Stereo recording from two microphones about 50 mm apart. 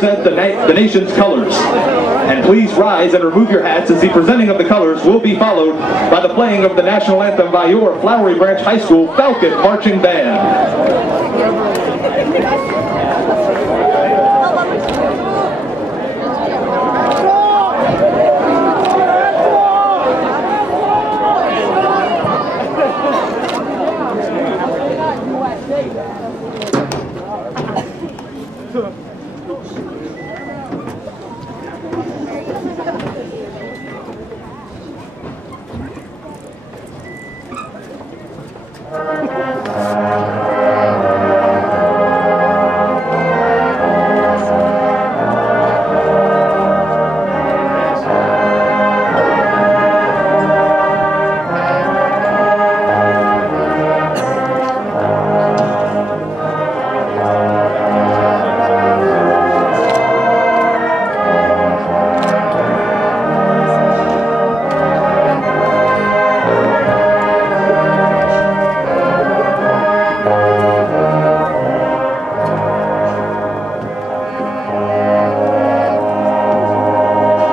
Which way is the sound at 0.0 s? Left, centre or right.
Left.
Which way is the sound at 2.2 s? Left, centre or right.
Left.